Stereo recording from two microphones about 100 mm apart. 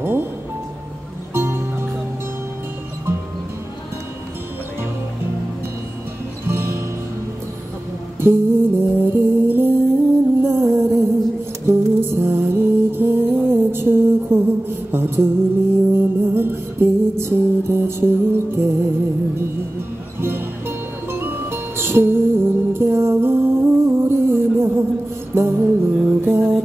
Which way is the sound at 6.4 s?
25° right (ahead or behind).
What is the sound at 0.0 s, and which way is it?
Music, 20° right (ahead or behind).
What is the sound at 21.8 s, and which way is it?
Music, 25° right (ahead or behind).